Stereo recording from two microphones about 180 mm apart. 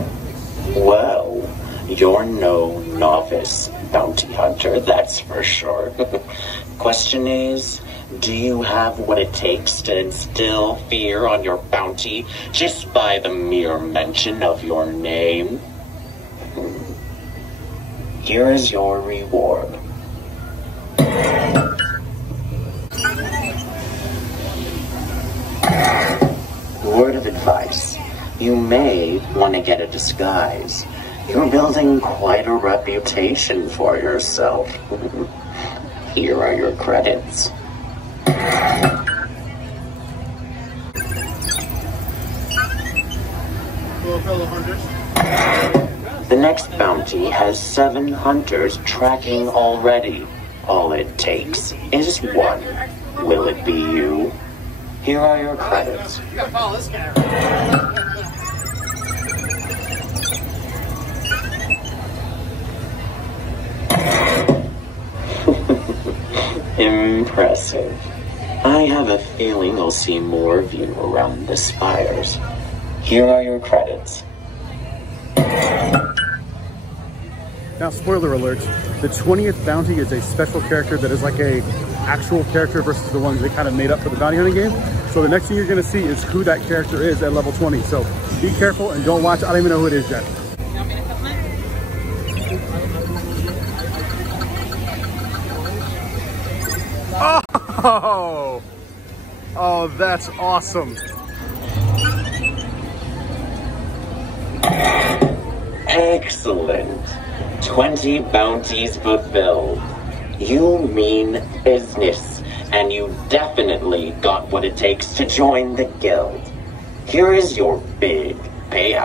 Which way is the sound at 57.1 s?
40° left (ahead or behind).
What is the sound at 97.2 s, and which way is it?
Speech, 10° left (ahead or behind).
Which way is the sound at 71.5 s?
15° left (ahead or behind).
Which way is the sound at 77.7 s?
10° left (ahead or behind).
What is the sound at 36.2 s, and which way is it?
Speech, 15° left (ahead or behind).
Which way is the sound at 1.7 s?
15° left (ahead or behind).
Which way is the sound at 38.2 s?
15° left (ahead or behind).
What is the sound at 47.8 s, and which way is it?
Speech, 10° left (ahead or behind).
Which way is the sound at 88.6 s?
10° left (ahead or behind).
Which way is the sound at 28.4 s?
15° left (ahead or behind).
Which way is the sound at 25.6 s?
15° left (ahead or behind).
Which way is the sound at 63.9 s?
15° left (ahead or behind).